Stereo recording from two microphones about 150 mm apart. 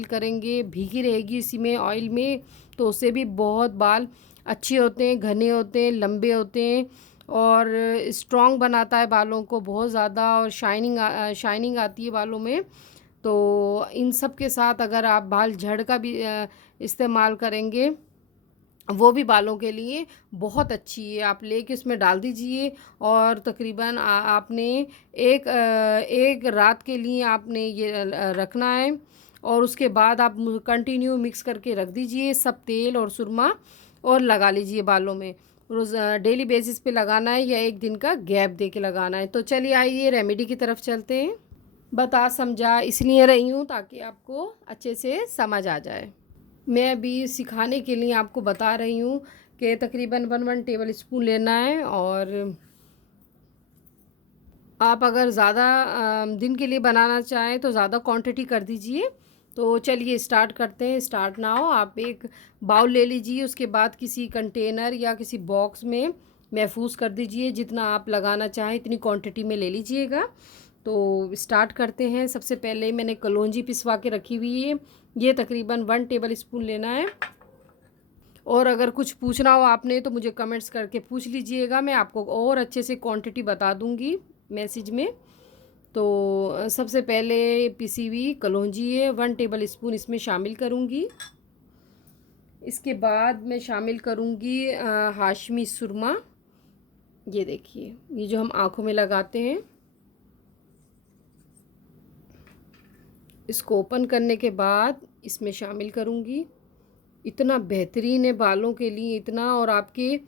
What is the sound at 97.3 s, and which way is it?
A woman's voice, 40° left (ahead or behind).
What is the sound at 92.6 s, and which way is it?
A woman's voice, 90° left.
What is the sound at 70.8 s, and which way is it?
A woman's voice, 80° left.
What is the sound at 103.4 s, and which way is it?
A woman's voice, 60° left (ahead or behind).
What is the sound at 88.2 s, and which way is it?
Speech, 55° left (ahead or behind).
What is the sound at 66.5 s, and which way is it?
A woman's voice, 45° left (ahead or behind).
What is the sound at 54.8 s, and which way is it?
Speech, 60° left (ahead or behind).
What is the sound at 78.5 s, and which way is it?
A woman's voice, 60° left (ahead or behind).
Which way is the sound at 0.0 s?
55° left (ahead or behind).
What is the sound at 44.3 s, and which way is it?
Speech, 40° left (ahead or behind).